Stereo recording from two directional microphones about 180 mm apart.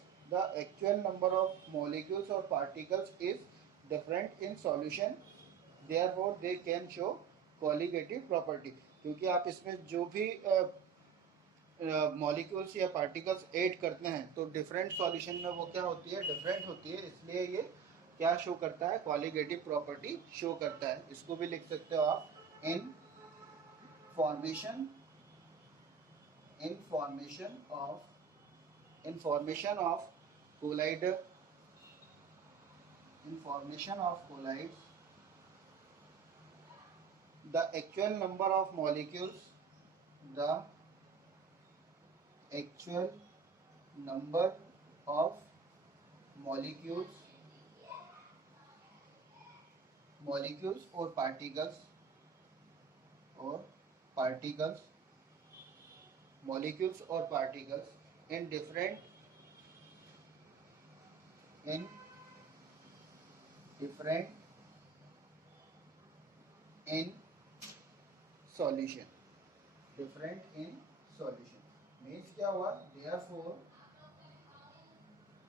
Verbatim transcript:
the actual number of molecules or particles is different in solution, therefore they can show colligative property. क्योंकि आप इसमें जो भी molecules या पार्टिकल्स ऐड करते हैं तो डिफरेंट सॉल्यूशन में वो क्या होती है, डिफरेंट होती है, इसलिए ये क्या शो करता है, कॉलिगेटिव प्रॉपर्टी शो करता है. इसको भी लिख सकते हो आप in formation in formation of in formation of collide in formation of colloids the actual number of molecules the actual number of molecules molecules or particles or particles molecules or particles in different in different in solution different in solution means क्या हुआ, therefore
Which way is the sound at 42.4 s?
15° right (ahead or behind).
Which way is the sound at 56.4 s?
15° right (ahead or behind).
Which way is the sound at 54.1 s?
20° right (ahead or behind).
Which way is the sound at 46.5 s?
10° right (ahead or behind).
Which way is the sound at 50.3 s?
15° right (ahead or behind).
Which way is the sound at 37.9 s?
15° right (ahead or behind).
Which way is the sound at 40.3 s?
15° right (ahead or behind).